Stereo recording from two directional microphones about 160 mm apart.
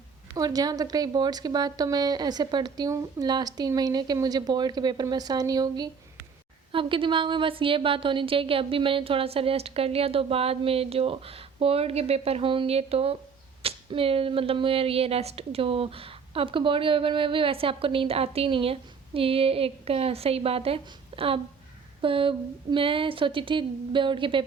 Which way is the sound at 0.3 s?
25° right (ahead or behind).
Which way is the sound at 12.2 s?
35° right (ahead or behind).